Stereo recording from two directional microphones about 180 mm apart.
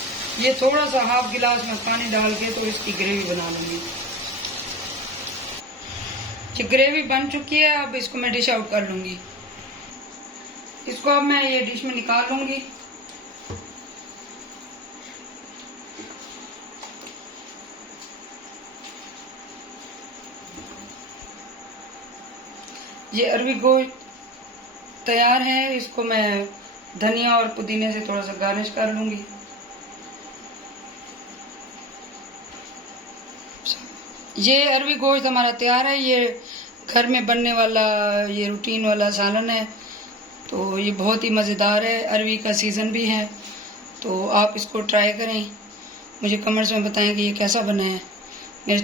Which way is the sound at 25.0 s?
55° right (ahead or behind).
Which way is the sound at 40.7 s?
45° right (ahead or behind).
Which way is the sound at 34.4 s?
45° right (ahead or behind).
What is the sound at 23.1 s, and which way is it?
Speech, 50° right (ahead or behind).